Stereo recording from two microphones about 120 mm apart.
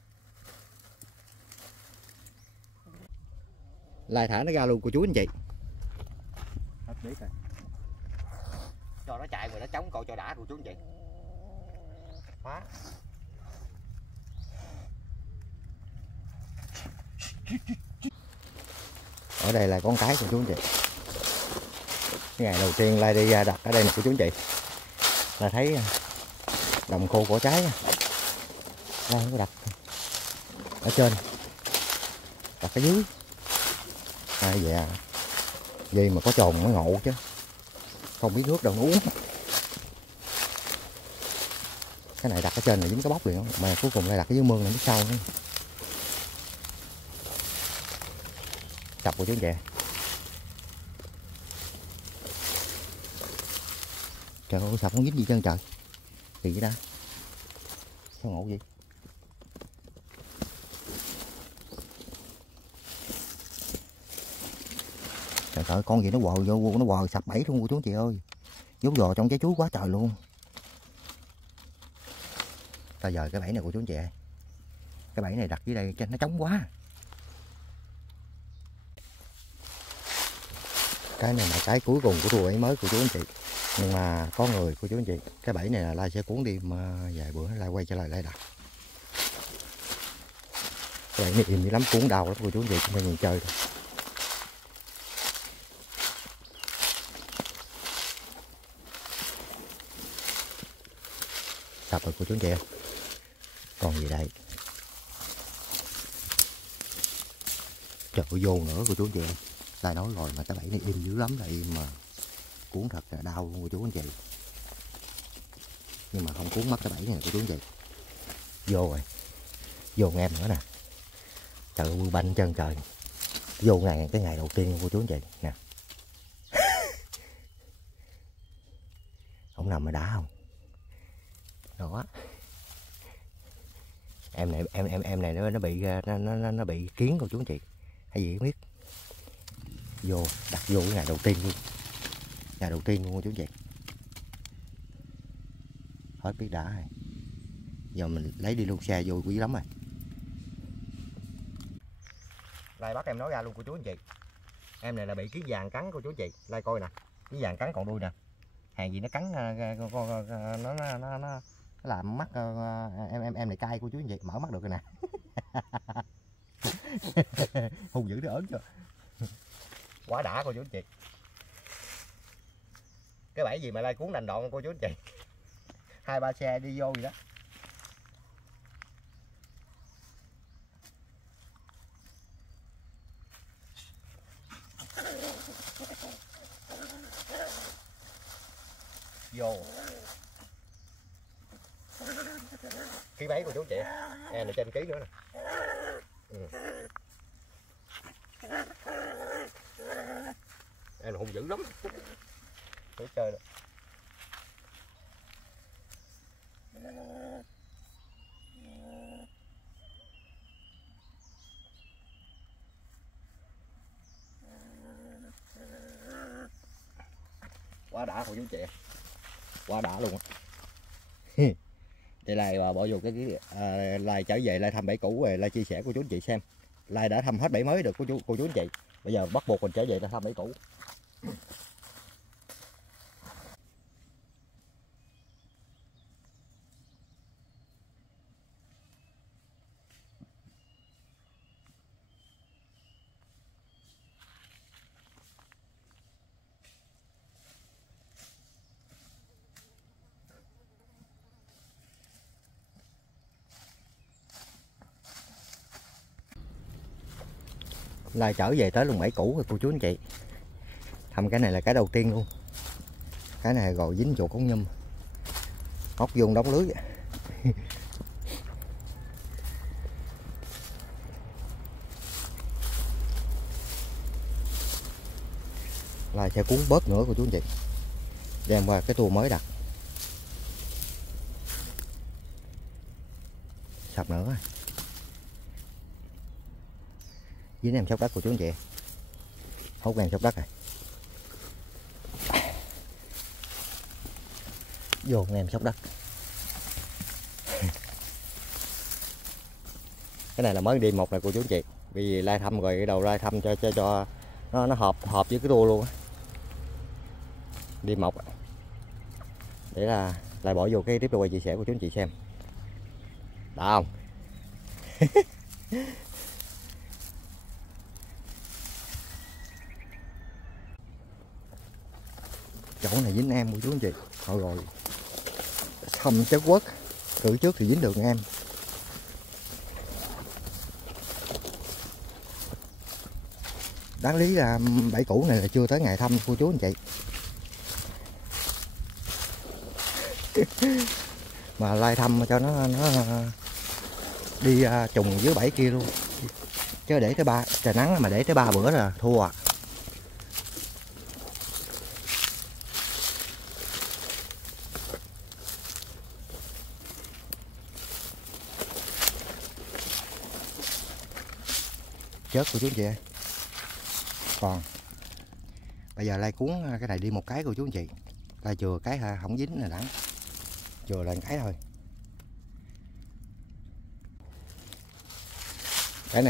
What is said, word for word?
Lại thả nó ra luôn cô chú anh chị. Hết biết rồi. Cho nó chạy rồi nó chống coi cho đã cô chú anh chị. Khóa. Ở đây là con cái của chú anh chị. Ngày đầu tiên Lai đi ra đặt ở đây nè của chú anh chị, là thấy đồng khô cỏ trái nha. Lai không có đặt ở trên, đặt ở dưới. Ai vậy à, gì mà có trồn nó ngộ chứ, không biết nước đâu nó uống. Cái này đặt ở trên là dính cái bóc liền không, mà cuối cùng lại đặt ở dưới mương này biết sau nữa. Chọc của chú anh chị. Trời ơi, sao không dính gì trơn trời. Gì vậy ta? Sao ngộ vậy? Trời ơi, con gì nó quờ vô, nó quờ sập bẫy luôn cô chú anh chị ơi. Vú giò trong trái chuối quá trời luôn. Ta dời cái bẫy này cô chú anh chị ơi. Cái bẫy này đặt dưới đây cho nó trống quá. Cái này là cái cuối cùng của tôi ấy mới của chú anh chị. Nhưng mà có người của chú anh chị, cái bẫy này là Lai sẽ cuốn đi mà vài bữa Lai quay trở lại Lai đặt. Cái bẫy này im dữ lắm, cuốn đau lắm của chú anh chị, không phải nhìn chơi thôi. Sập rồi của chú anh chị. Còn gì đây? Trời ơi, vô nữa của chú anh chị. Lai nói rồi mà cái bẫy này im dữ lắm, là im mà cuốn thật là đau luôn của chú anh chị. Nhưng mà không cuốn mất cái bẫy này của chú anh chị. Vô rồi, vô em nữa nè. Trời ơi, banh chân trời. Vô ngày cái ngày đầu tiên của chú anh chị nè. Không nằm mà đá không? Đó. Em này em em em này nó nó bị nó nó nó bị kiến của chú anh chị. Hay gì không biết. Vô đặt vô cái ngày đầu tiên luôn. Ngày đầu tiên luôn chú anh chị. Hết biết đã rồi. Giờ mình lấy đi luôn, xe vô quý lắm rồi. Lai bắt em nói ra luôn của chú anh chị. Em này là bị kiến vàng cắn của chú anh chị. Lai coi nè, kiến vàng cắn còn đuôi nè. Hàng gì nó cắn con nó nó nó nó làm mắt em em em này cay của chú anh chị, mở mắt được rồi nè. Hung dữ nó ớn chưa. Quá đã cô chú anh chị. Cái bẫy gì mà Lai cuốn đành đoạn cô chú anh chị. Hai ba xe đi vô gì đó. Vô ký mấy của chú chị em này trên ký nữa nè. Ừ. Em hung dữ lắm. Để chơi rồi. Quá đã cô chú chị, quá đã luôn. Đây là bỏ vô cái, cái à, like trở về like thăm bẫy cũ về like chia sẻ của chú anh chị xem. Like đã thăm hết bẫy mới được của chú cô chú anh chị. Bây giờ bắt buộc mình trở về là thăm bẫy cũ. Lại trở về tới lùng bẫy cũ rồi cô chú anh chị. Thăm cái này là cái đầu tiên luôn. Cái này rồi dính chuột ống nhum, móc vô đóng lưới. Lại sẽ cuốn bớt nữa cô chú anh chị, đem qua cái tour mới đặt. Sập nữa rồi. Dính em sóc đất của chú anh chị, hốt em sóc đất này, vô em sóc đất. Cái này là mới đi một này cô chú anh chị, vì lai thăm rồi cái đầu lai thăm cho cho cho nó nó hợp hợp với cái tour luôn. Đi một để là lại bỏ vô cái tiếp tục quay chia sẻ của chú anh chị xem. Đã không? Chỗ này dính em của chú anh chị. Thôi rồi xong chất quất, cử trước thì dính được em. Đáng lý là bẫy cũ này là chưa tới ngày thăm cô chú anh chị. Mà lai thăm cho nó nó đi trùng với bẫy kia luôn. Chứ để tới ba trời nắng mà để tới ba bữa là thua à. Chết của chú anh chị ơi. Còn bây giờ lai cuốn cái này đi một cái của chú anh chị. Lai chừa cái không dính là đẳng, chừa là cái thôi.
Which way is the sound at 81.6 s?
35° left (ahead or behind).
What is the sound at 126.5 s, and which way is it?
Gasp, 30° left (ahead or behind).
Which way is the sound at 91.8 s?
Centre (ahead or behind).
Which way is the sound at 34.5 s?
30° left (ahead or behind).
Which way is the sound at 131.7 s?
10° left (ahead or behind).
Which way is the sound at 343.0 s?
15° left (ahead or behind).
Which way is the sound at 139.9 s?
15° left (ahead or behind).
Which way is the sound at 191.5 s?
25° left (ahead or behind).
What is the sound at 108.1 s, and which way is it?
Speech, centre (ahead or behind).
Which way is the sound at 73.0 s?
5° left (ahead or behind).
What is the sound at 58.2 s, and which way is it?
Speech, 60° left (ahead or behind).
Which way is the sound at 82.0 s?
10° left (ahead or behind).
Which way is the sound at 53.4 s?
40° left (ahead or behind).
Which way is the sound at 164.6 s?
35° left (ahead or behind).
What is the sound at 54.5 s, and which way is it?
Speech, 45° left (ahead or behind).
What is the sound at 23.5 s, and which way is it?
Speech, 20° left (ahead or behind).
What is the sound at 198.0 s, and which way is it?
Dog, 20° left (ahead or behind).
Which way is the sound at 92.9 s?
20° left (ahead or behind).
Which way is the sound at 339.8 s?
25° left (ahead or behind).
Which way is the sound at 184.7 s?
20° left (ahead or behind).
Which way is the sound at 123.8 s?
25° left (ahead or behind).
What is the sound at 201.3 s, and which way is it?
Speech, 5° left (ahead or behind).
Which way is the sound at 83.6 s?
10° left (ahead or behind).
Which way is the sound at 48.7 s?
10° left (ahead or behind).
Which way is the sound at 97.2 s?
Centre (ahead or behind).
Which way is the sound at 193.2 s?
10° left (ahead or behind).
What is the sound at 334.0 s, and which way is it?
Speech, 25° left (ahead or behind).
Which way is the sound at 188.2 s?
30° left (ahead or behind).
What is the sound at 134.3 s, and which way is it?
Speech, 10° left (ahead or behind).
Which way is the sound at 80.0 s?
5° left (ahead or behind).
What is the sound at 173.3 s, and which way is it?
Speech, 5° left (ahead or behind).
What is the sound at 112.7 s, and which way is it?
Speech, 30° left (ahead or behind).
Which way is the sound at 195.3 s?
15° left (ahead or behind).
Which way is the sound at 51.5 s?
10° left (ahead or behind).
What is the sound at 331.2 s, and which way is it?
Crumpling, 55° left (ahead or behind).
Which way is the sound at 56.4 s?
60° left (ahead or behind).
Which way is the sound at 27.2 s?
15° left (ahead or behind).